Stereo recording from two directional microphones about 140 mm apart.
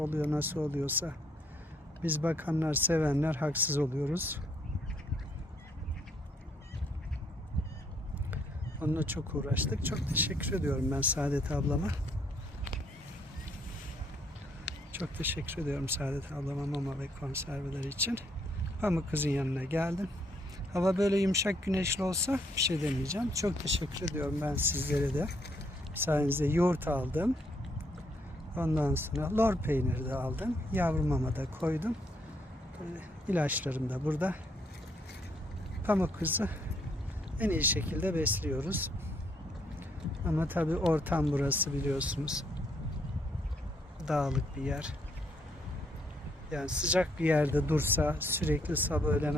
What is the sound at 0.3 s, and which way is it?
Speech, 15° right (ahead or behind).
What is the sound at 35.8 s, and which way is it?
Speech, 15° right (ahead or behind).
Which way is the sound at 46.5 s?
5° right (ahead or behind).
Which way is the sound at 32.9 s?
10° right (ahead or behind).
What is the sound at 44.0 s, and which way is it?
Speech, 5° right (ahead or behind).